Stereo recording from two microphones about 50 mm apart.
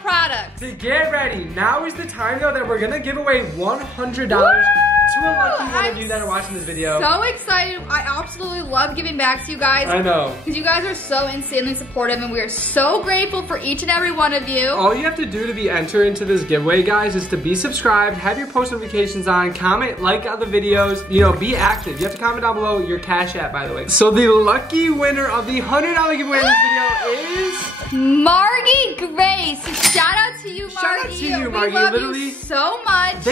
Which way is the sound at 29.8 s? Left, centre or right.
Centre.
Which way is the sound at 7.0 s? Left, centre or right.
Left.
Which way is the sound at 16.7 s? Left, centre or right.
Centre.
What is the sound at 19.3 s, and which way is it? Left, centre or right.
Speech, right.